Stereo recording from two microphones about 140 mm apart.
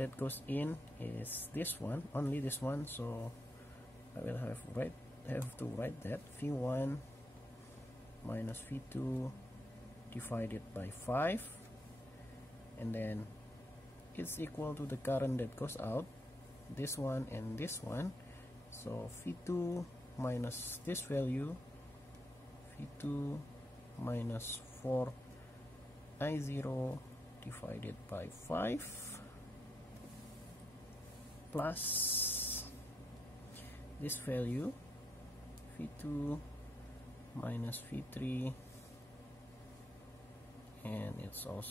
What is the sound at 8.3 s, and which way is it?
Speech, 15° left (ahead or behind).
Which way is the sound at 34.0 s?
15° left (ahead or behind).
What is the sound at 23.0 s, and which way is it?
Speech, 15° left (ahead or behind).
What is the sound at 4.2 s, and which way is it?
Speech, 15° left (ahead or behind).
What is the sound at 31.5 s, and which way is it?
Speech, 15° left (ahead or behind).